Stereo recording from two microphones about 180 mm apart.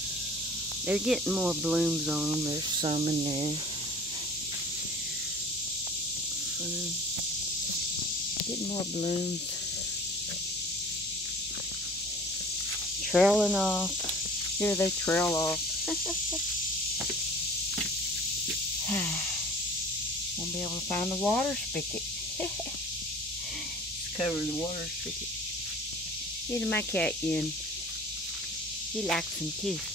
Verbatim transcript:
They're getting more blooms on them. There's some in there. Getting more blooms. Trailing off. Here they trail off. Won't be able to find the water spigot. It's covering the water spigot. Here's my cat in. He likes them too.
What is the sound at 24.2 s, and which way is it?
Speech, 5° left (ahead or behind).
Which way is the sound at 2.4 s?
30° right (ahead or behind).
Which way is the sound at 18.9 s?
10° left (ahead or behind).